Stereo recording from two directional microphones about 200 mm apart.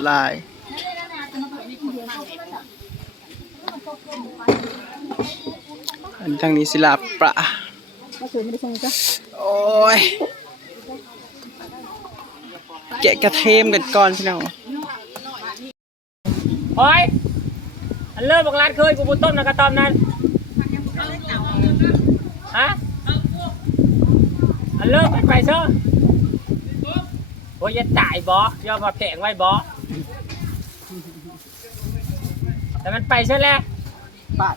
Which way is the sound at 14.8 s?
35° right (ahead or behind).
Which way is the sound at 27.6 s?
10° right (ahead or behind).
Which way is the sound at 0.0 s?
5° right (ahead or behind).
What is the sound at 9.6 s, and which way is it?
Speech, 30° right (ahead or behind).